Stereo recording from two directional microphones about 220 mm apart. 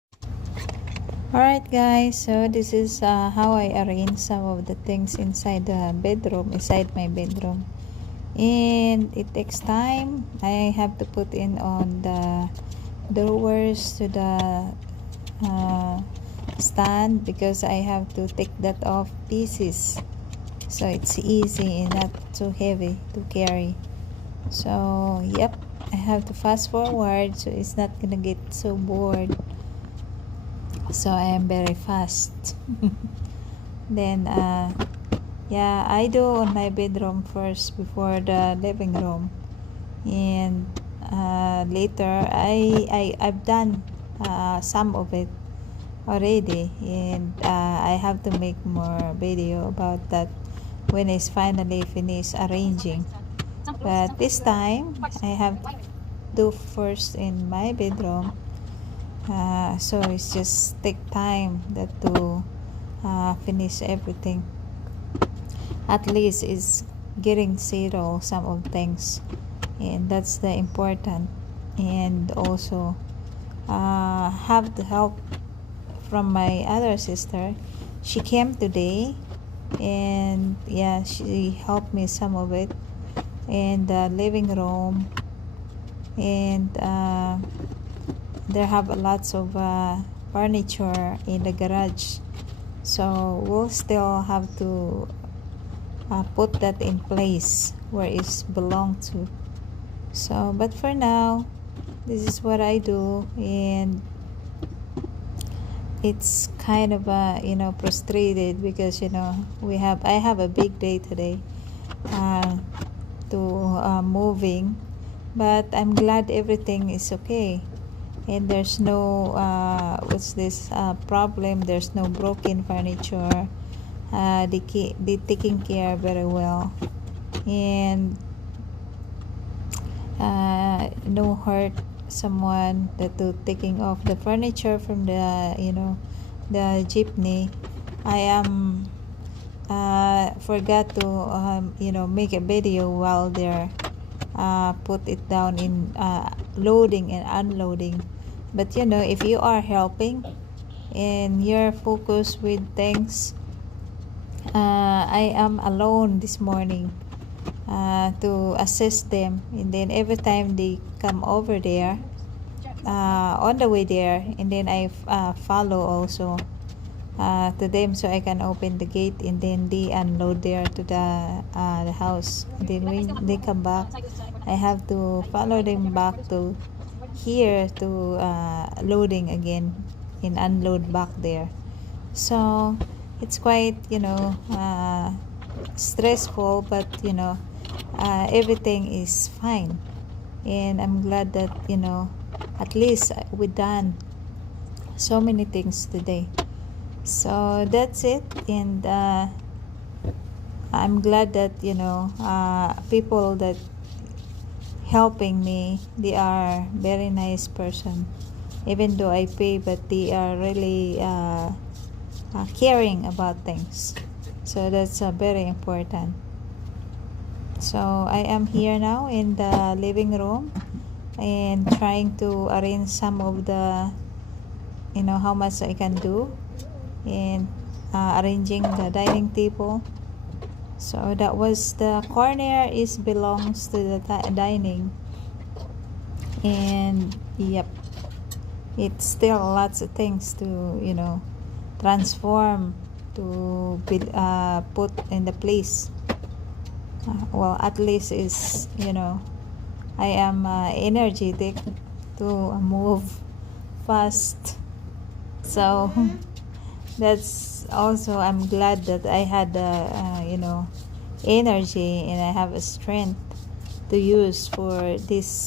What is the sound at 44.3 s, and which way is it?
A woman's voice, 35° left (ahead or behind).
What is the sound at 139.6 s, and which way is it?
Speech, 35° left (ahead or behind).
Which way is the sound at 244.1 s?
30° left (ahead or behind).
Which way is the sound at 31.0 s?
35° left (ahead or behind).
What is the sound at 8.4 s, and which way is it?
A woman's voice, 35° left (ahead or behind).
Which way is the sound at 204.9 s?
35° left (ahead or behind).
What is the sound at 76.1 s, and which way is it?
Speech, 35° left (ahead or behind).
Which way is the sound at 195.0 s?
35° left (ahead or behind).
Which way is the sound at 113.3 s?
35° left (ahead or behind).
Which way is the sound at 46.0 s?
35° left (ahead or behind).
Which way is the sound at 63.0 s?
35° left (ahead or behind).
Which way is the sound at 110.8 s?
35° left (ahead or behind).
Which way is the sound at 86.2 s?
35° left (ahead or behind).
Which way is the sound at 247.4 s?
35° left (ahead or behind).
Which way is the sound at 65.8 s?
35° left (ahead or behind).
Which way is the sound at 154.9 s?
35° left (ahead or behind).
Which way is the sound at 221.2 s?
30° left (ahead or behind).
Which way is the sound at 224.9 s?
30° left (ahead or behind).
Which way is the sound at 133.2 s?
35° left (ahead or behind).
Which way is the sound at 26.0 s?
35° left (ahead or behind).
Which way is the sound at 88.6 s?
35° left (ahead or behind).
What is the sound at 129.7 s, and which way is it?
Speech, 35° left (ahead or behind).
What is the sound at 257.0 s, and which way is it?
A woman's voice, 30° left (ahead or behind).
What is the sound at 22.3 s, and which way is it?
Speech, 35° left (ahead or behind).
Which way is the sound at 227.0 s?
35° left (ahead or behind).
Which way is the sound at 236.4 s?
30° left (ahead or behind).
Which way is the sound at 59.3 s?
35° left (ahead or behind).